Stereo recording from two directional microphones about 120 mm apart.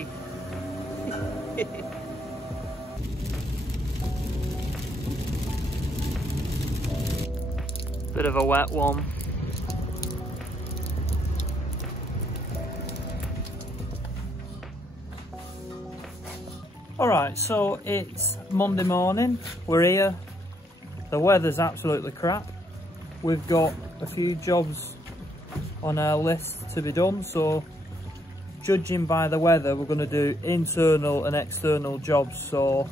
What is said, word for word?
Bit of a wet one. Alright, so it's Monday morning, we're here, the weather's absolutely crap. We've got a few jobs on our list to be done, so judging by the weather we're going to do internal and external jobs. So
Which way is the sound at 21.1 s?
25° left (ahead or behind).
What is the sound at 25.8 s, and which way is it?
Speech, 25° left (ahead or behind).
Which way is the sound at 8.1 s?
15° left (ahead or behind).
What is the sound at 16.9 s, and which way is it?
Speech, 20° left (ahead or behind).